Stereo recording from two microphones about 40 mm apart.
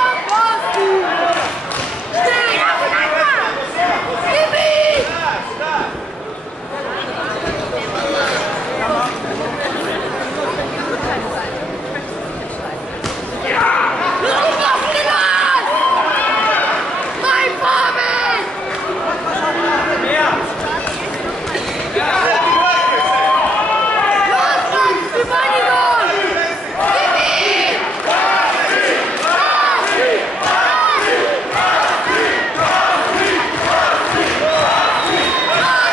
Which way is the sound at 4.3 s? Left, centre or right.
Right.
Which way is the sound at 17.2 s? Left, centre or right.
Right.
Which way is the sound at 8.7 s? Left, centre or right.
Centre.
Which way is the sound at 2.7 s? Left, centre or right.
Centre.